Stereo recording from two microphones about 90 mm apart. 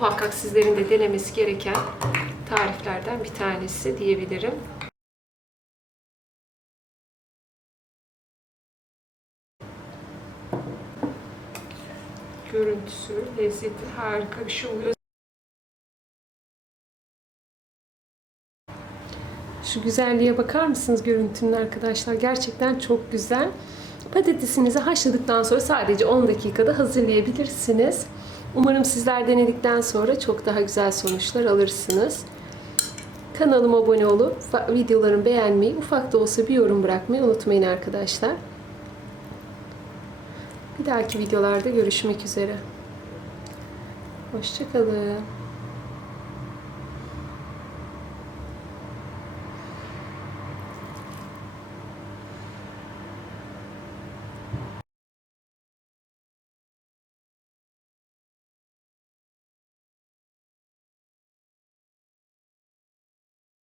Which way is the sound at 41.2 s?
50° right (ahead or behind).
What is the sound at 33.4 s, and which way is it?
A woman's voice, 50° right (ahead or behind).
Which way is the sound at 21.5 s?
45° right (ahead or behind).